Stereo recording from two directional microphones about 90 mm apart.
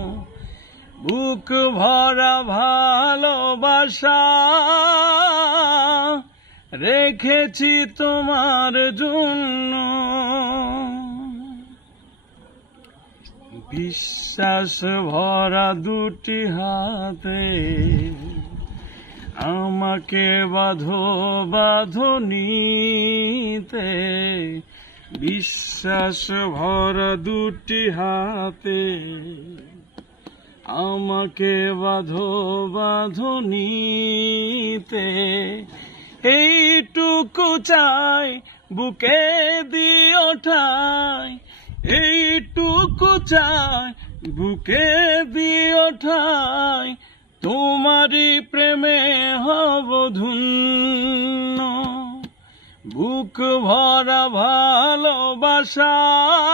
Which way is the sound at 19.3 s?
30° left (ahead or behind).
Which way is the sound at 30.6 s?
45° left (ahead or behind).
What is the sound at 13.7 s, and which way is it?
Mantra, 40° left (ahead or behind).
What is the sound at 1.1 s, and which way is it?
Mantra, 45° left (ahead or behind).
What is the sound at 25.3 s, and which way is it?
Mantra, 30° left (ahead or behind).